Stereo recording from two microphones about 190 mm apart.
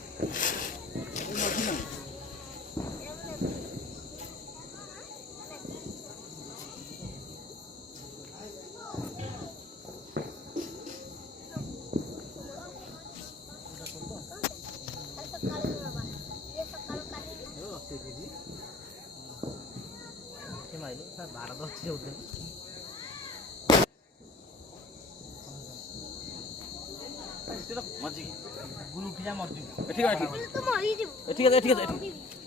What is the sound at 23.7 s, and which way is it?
Cricket, 20° left (ahead or behind).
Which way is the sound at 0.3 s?
45° left (ahead or behind).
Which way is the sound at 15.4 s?
50° right (ahead or behind).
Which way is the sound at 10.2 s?
70° right (ahead or behind).